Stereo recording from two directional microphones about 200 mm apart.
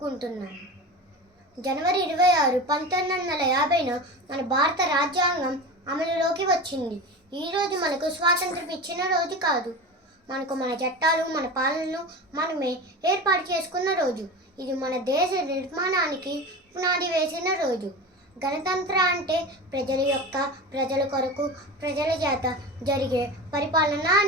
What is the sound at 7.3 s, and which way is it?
A child's voice, 25° right (ahead or behind).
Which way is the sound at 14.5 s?
20° right (ahead or behind).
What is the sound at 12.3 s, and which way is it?
A woman's voice, 20° right (ahead or behind).